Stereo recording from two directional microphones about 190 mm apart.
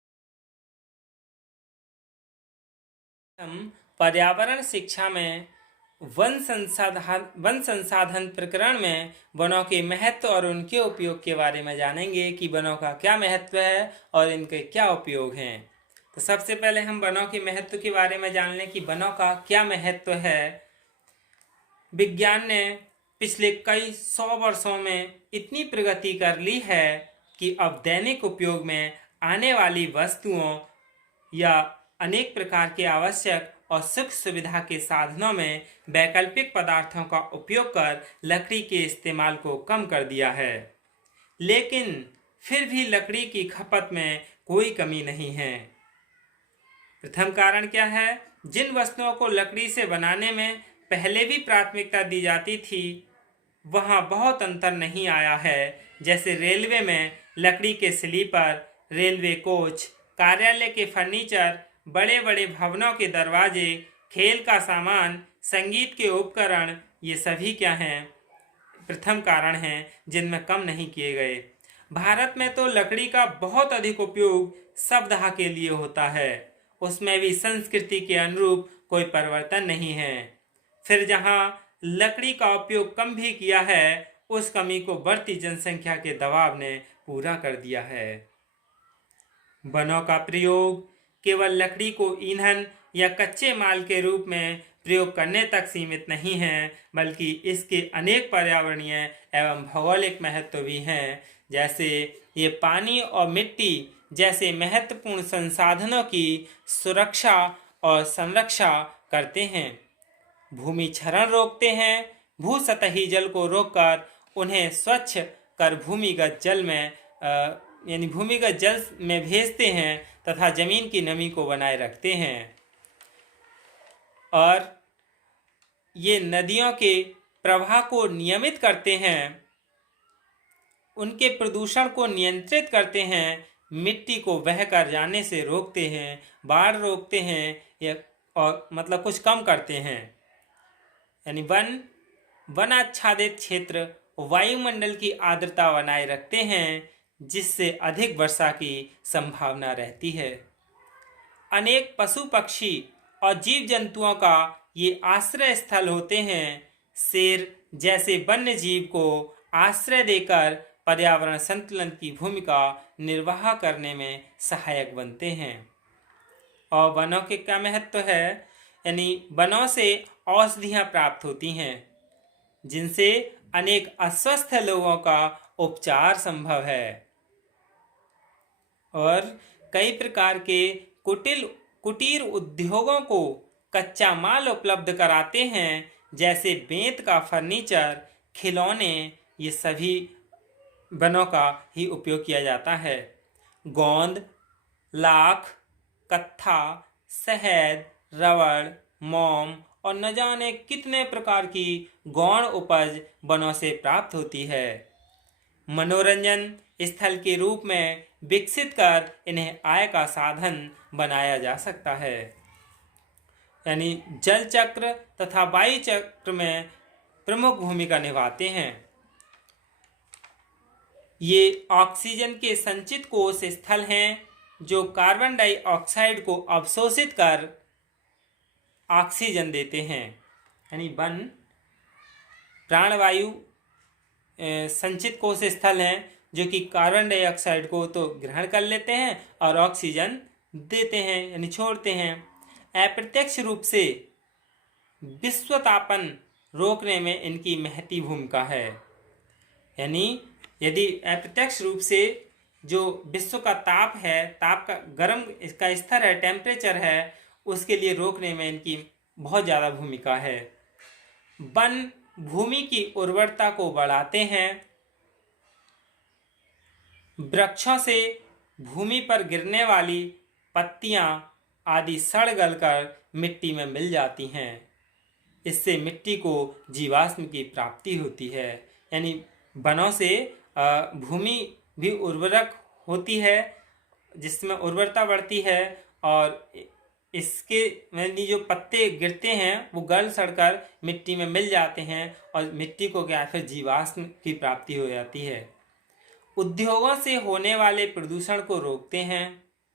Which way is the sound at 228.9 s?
40° right (ahead or behind).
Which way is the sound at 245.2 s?
40° right (ahead or behind).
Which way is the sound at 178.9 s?
40° right (ahead or behind).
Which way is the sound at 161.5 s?
40° right (ahead or behind).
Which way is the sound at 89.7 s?
45° right (ahead or behind).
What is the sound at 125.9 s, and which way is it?
Speech, 40° right (ahead or behind).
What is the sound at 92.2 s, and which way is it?
Speech, 45° right (ahead or behind).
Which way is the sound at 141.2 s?
40° right (ahead or behind).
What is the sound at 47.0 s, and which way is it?
Speech, 45° right (ahead or behind).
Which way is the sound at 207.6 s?
40° right (ahead or behind).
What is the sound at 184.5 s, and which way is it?
Speech, 40° right (ahead or behind).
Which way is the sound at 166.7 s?
40° right (ahead or behind).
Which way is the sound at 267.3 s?
40° right (ahead or behind).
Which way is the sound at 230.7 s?
35° right (ahead or behind).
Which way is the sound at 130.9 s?
35° right (ahead or behind).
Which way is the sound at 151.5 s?
40° right (ahead or behind).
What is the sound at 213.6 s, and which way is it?
A man's voice, 40° right (ahead or behind).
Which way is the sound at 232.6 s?
40° right (ahead or behind).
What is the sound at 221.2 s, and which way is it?
Speech, 40° right (ahead or behind).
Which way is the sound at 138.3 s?
40° right (ahead or behind).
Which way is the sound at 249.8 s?
40° right (ahead or behind).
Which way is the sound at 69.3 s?
45° right (ahead or behind).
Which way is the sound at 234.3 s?
40° right (ahead or behind).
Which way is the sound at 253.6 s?
40° right (ahead or behind).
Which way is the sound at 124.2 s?
40° right (ahead or behind).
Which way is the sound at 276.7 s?
35° right (ahead or behind).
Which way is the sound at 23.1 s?
45° right (ahead or behind).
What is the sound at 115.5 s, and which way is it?
Speech, 40° right (ahead or behind).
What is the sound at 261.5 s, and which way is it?
Speech, 40° right (ahead or behind).